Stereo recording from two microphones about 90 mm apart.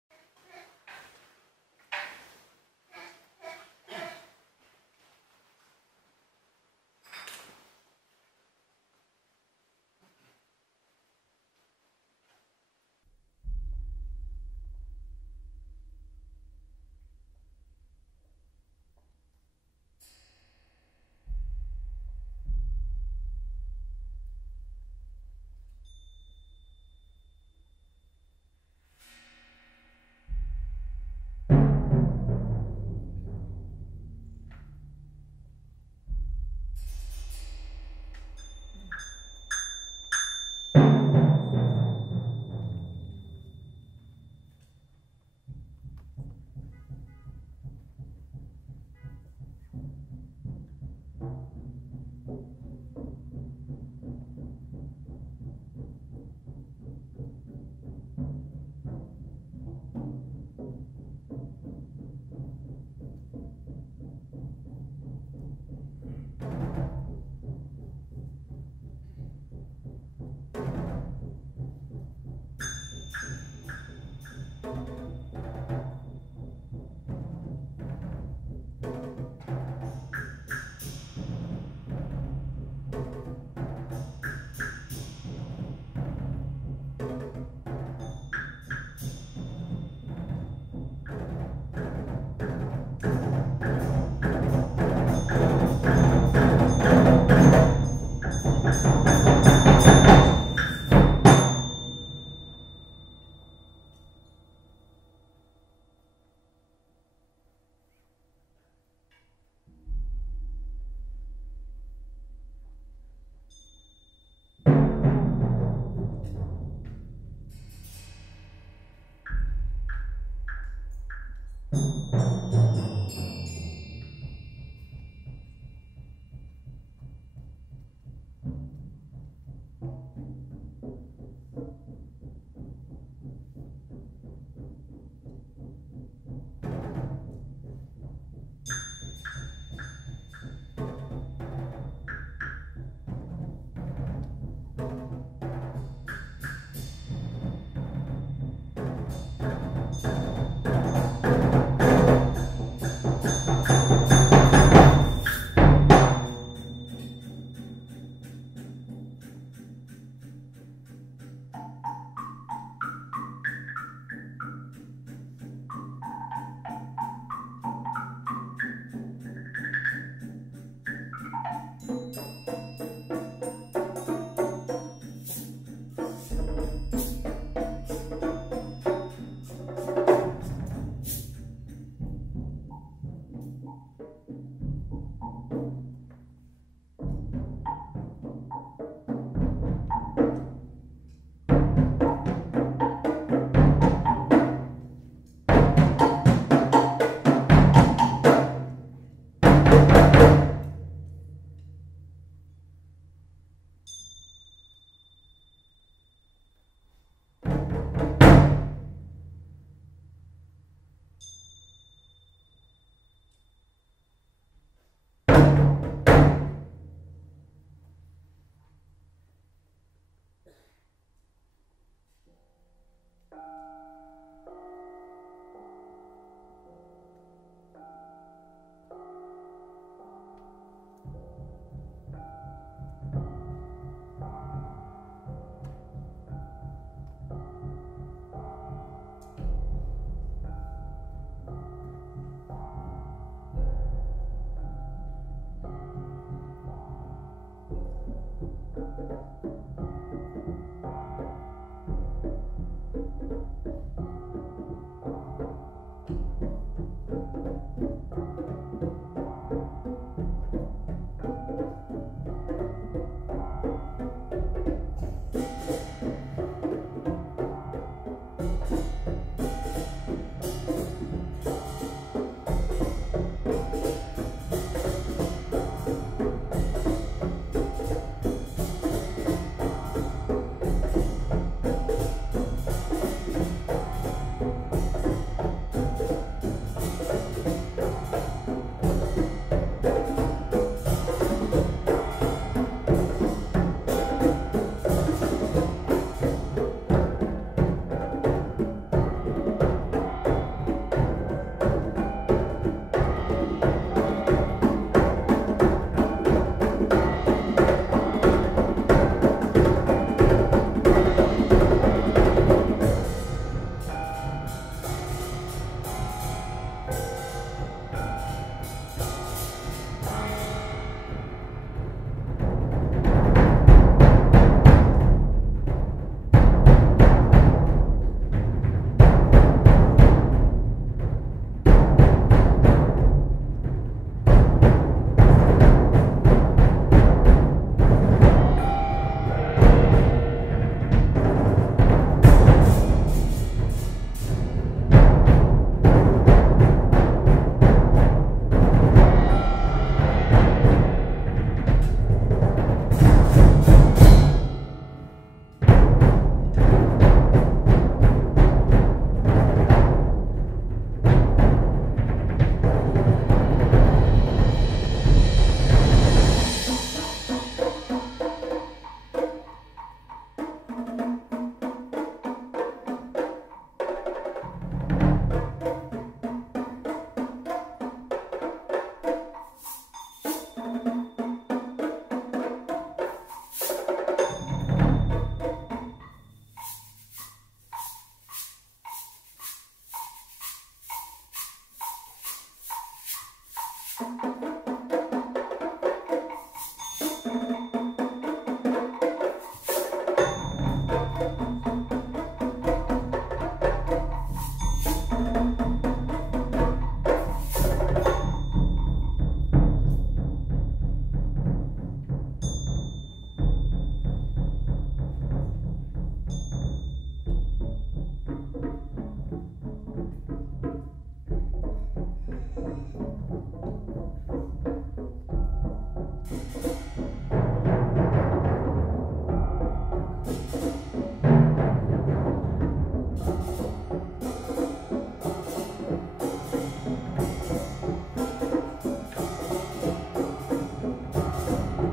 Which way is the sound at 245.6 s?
10° right (ahead or behind).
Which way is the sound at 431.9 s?
5° left (ahead or behind).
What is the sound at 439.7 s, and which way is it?
Music, 5° left (ahead or behind).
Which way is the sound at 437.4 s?
30° left (ahead or behind).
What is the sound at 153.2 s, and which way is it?
Music, centre (ahead or behind).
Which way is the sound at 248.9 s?
5° left (ahead or behind).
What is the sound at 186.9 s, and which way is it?
Timpani, 5° left (ahead or behind).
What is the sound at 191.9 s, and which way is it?
Music, 5° left (ahead or behind).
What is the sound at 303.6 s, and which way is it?
Music, centre (ahead or behind).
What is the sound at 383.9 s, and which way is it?
Percussion, centre (ahead or behind).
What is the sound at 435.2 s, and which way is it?
Music, 10° left (ahead or behind).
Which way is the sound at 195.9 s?
Centre (ahead or behind).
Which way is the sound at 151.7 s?
Centre (ahead or behind).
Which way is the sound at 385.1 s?
Centre (ahead or behind).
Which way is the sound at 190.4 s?
Centre (ahead or behind).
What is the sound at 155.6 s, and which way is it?
Music, 15° right (ahead or behind).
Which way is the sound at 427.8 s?
15° left (ahead or behind).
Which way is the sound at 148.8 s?
Centre (ahead or behind).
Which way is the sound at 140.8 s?
Centre (ahead or behind).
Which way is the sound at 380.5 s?
Centre (ahead or behind).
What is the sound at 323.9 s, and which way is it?
Music, 15° left (ahead or behind).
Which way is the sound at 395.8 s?
Centre (ahead or behind).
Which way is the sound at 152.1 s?
5° left (ahead or behind).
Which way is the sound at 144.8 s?
Centre (ahead or behind).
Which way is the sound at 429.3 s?
Centre (ahead or behind).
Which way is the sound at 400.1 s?
Centre (ahead or behind).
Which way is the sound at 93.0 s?
Centre (ahead or behind).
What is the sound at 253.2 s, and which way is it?
Music, centre (ahead or behind).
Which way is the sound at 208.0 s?
Centre (ahead or behind).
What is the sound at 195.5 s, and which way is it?
Music, 15° right (ahead or behind).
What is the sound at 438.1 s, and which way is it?
Music, 10° left (ahead or behind).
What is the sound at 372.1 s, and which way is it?
Music, centre (ahead or behind).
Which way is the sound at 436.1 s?
Centre (ahead or behind).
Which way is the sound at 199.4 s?
10° right (ahead or behind).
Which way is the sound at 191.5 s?
10° right (ahead or behind).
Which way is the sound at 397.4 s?
Centre (ahead or behind).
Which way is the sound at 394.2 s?
Centre (ahead or behind).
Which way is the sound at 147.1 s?
15° left (ahead or behind).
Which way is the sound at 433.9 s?
Centre (ahead or behind).